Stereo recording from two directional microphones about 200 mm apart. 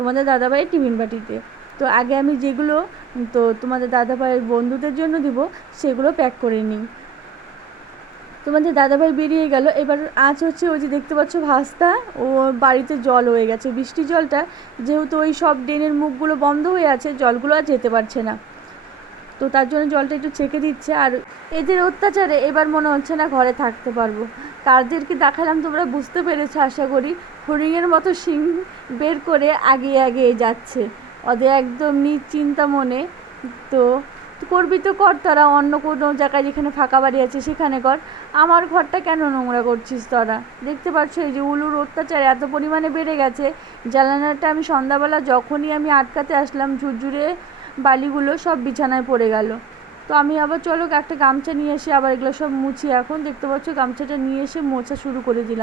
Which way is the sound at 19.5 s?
25° right (ahead or behind).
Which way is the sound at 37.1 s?
25° right (ahead or behind).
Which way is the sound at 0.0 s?
25° right (ahead or behind).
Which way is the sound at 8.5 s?
25° right (ahead or behind).